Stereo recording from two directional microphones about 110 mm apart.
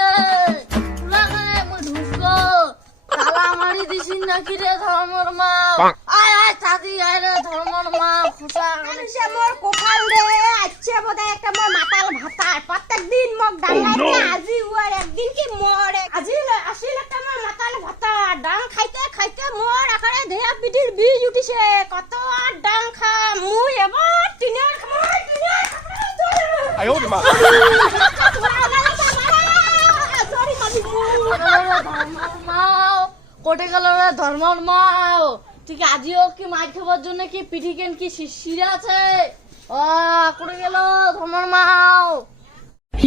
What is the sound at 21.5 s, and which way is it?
Child singing, 25° right (ahead or behind).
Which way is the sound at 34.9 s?
45° right (ahead or behind).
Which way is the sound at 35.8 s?
55° right (ahead or behind).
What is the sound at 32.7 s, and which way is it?
Child singing, 35° right (ahead or behind).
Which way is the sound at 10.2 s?
25° right (ahead or behind).